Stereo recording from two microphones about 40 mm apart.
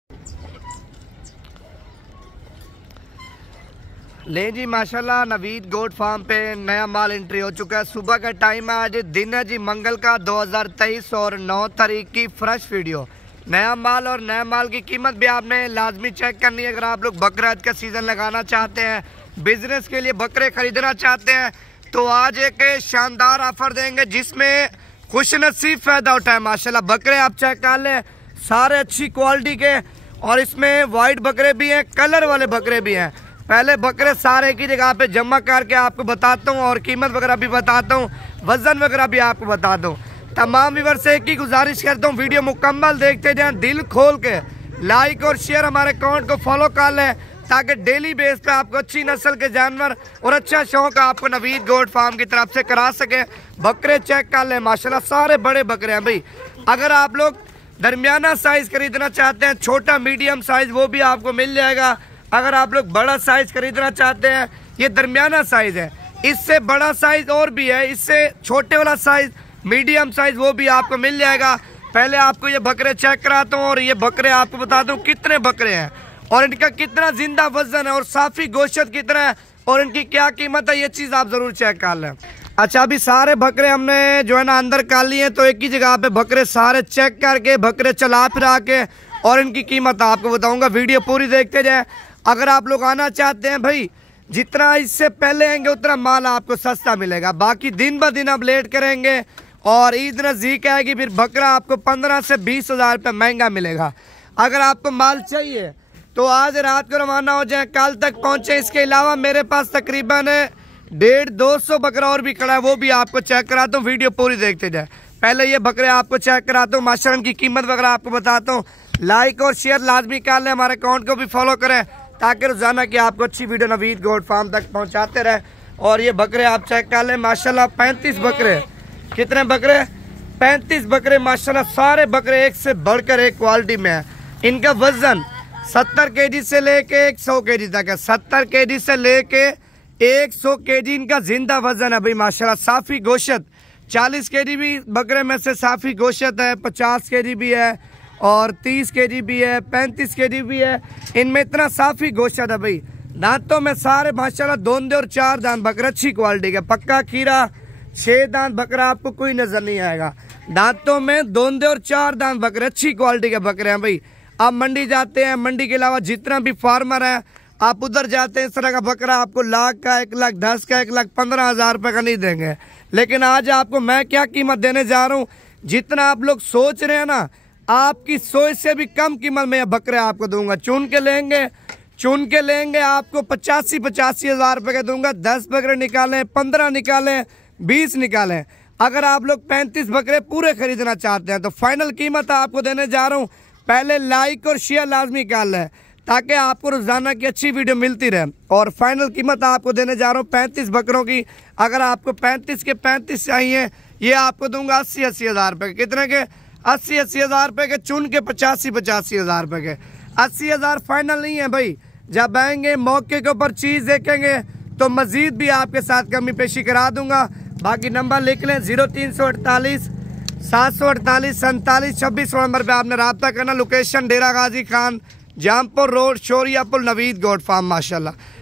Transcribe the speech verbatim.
ले जी माशाल्लाह Naveed goat farm पे नया माल एंट्री हो चुका है। सुबह का टाइम है, आज दिन है जी मंगल का दो हज़ार तेईस और नौ तारीख की फ्रेश वीडियो। नया माल और नया माल की कीमत भी आपने लाजमी चेक करनी है। अगर आप लोग बकरा ईद का सीज़न लगाना चाहते हैं, बिजनेस के लिए बकरे खरीदना चाहते हैं, तो आज एक शानदार ऑफर देंगे जिसमें खुश नसीब फ़ायदा उठाए। माशाल्लाह बकरे आप चेक कर लें, सारे अच्छी क्वालिटी के, और इसमें वाइट बकरे भी हैं, कलर वाले बकरे भी हैं। पहले बकरे सारे की जगह पे जमा करके आपको बताता हूँ और कीमत वगैरह भी बताता हूँ, वजन वगैरह भी आपको बता दूँ। तमाम व्यूअर से एक ही गुजारिश करता हूँ, वीडियो मुकम्मल देखते जाएं, दिल खोल के लाइक और शेयर हमारे अकाउंट को फॉलो कर लें, ताकि डेली बेस पे आपको अच्छी नस्ल के जानवर और अच्छा शौक आपको नवीद गोट फार्म की तरफ से करा सके। बकरे चेक कर लें, माशाल्लाह सारे बड़े बकरे हैं भाई। अगर आप लोग दरमियाना साइज़ खरीदना चाहते हैं, छोटा मीडियम साइज़, वो भी आपको मिल जाएगा। अगर आप लोग बड़ा साइज़ खरीदना चाहते हैं, ये दरमियाना साइज़ है, इससे बड़ा साइज़ और भी है, इससे छोटे वाला साइज़, मीडियम साइज़, वो भी आपको मिल जाएगा। पहले आपको ये बकरे चेक कराता हूँ और ये बकरे आपको बताता हूँ कितने बकरे हैं और इनका कितना जिंदा वजन है और साफ़ी गोश्त कितना है और इनकी क्या कीमत है, ये चीज़ आप ज़रूर चेक कर लें। अच्छा, अभी सारे बकरे हमने जो है ना अंदर कर लिए हैं, तो एक ही जगह पे बकरे सारे चेक करके, बकरे चला फिरा के और इनकी कीमत आपको बताऊंगा। वीडियो पूरी देखते जाए। अगर आप लोग आना चाहते हैं भाई, जितना इससे पहले आएंगे उतना माल आपको सस्ता मिलेगा। बाकी दिन ब दिन आप लेट करेंगे और ईद नज़दीक आएगी, फिर बकरा आपको पंद्रह से बीस हज़ार रुपये महंगा मिलेगा। अगर आपको माल चाहिए तो आज रात को रवाना हो जाए, कल तक पहुँचे। इसके अलावा मेरे पास तकरीबन डेढ़ दो सौ बकरा और भी खड़ा है, वो भी आपको चेक कराता हूँ। वीडियो पूरी देखते जाए। पहले ये बकरे आपको चेक कराता हूँ, माशाल्लाह की कीमत वगैरह आपको बताता हूँ। लाइक और शेयर लाजमी कर लें, हमारे अकाउंट को भी फॉलो करें, ताकि रोजाना की आपको अच्छी वीडियो नवीद गोट फार्म तक पहुँचाते रहे। और ये बकरे आप चेक कर लें, माशाल्लाह पैंतीस बकरे, कितने बकरे, पैंतीस बकरे माशाल्लाह, सारे बकरे एक से बढ़कर एक क्वालिटी में है। इनका वजन सत्तर के जी से लेके एक सौ के जी तक है, सत्तर के जी से लेके एक सौ के जी इनका जिंदा वजन है भाई। माशाल्लाह साफ़ी गोश्त, चालीस के जी भी बकरे में से साफ़ी गोश्त है, पचास के जी भी है और तीस के जी भी है, पैंतीस के जी भी है। इनमें इतना साफ़ी गोश्त है भाई। दांतों में सारे माशाल्लाह दोंदे और चार दांत बकरा अच्छी क्वालिटी का, पक्का खीरा, छः दांत बकरा आपको कोई नज़र नहीं आएगा। दांतों में दोंदे और चार दांत बकरे अच्छी क्वालिटी के बकरे हैं भाई। आप मंडी जाते हैं, मंडी के अलावा जितना भी फार्मर है, आप उधर जाते हैं, इस तरह का बकरा आपको लाख का, एक लाख दस का, एक लाख पंद्रह हज़ार रुपये का नहीं देंगे। लेकिन आज आपको मैं क्या कीमत देने जा रहा हूँ, जितना आप लोग सोच रहे हैं ना, आपकी सोच से भी कम कीमत में बकरे आपको दूंगा। चुन के लेंगे, चुन के लेंगे, आपको पचासी पचासी हज़ार रुपये का दूंगा। दस बकरे निकालें, पंद्रह निकालें, बीस निकालें। अगर आप लोग पैंतीस बकरे पूरे खरीदना चाहते हैं तो फाइनल कीमत आपको देने जा रहा हूँ। पहले लाइक और शेयर लाजमी कर लें, ताकि आपको रोजाना की अच्छी वीडियो मिलती रहे। और फाइनल कीमत आपको देने जा रहा हूँ पैंतीस बकरों की। अगर आपको पैंतीस के पैंतीस चाहिए, ये आपको दूंगा अस्सी अस्सी हज़ार रुपये के। कितने के? अस्सी अस्सी हज़ार रुपये के। चुन के पचासी पचासी हज़ार रुपये के। अस्सी हज़ार फाइनल नहीं है भाई, जब आएंगे मौके के ऊपर चीज़ देखेंगे तो मज़ीद भी आपके साथ कमी पेशी करा दूंगा। बाकी नंबर लिख लें, जीरो तीन सौ अड़तालीस सात सौ अड़तालीस सैंतालीस छब्बीस नंबर पे आपने रब्ता करना। लोकेशन डेरा Ghazi Khan, Jampur road, शोरियापुर, Naveed goat farm. माशाल्लाह।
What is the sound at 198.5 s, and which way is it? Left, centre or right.
Speech, left.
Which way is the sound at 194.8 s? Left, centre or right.
Left.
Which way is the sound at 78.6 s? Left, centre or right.
Centre.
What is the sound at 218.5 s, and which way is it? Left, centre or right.
Speech, centre.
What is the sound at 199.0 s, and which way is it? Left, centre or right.
Speech, left.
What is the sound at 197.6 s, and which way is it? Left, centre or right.
Speech, centre.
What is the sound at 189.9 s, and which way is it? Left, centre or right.
Speech, left.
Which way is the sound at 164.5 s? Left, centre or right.
Centre.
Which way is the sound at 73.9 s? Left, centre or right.
Left.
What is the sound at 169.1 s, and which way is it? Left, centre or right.
Speech, left.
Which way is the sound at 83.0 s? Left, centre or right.
Left.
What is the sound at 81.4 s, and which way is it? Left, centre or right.
Speech, left.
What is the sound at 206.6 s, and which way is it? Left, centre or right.
Speech, centre.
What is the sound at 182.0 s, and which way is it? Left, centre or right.
Speech, centre.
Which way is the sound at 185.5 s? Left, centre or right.
Left.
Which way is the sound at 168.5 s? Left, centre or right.
Centre.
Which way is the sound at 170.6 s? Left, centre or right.
Left.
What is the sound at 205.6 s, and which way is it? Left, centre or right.
Speech, centre.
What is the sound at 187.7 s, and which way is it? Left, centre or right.
Speech, centre.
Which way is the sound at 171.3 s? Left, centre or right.
Left.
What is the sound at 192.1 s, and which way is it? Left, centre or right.
A man's voice, left.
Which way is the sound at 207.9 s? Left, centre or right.
Centre.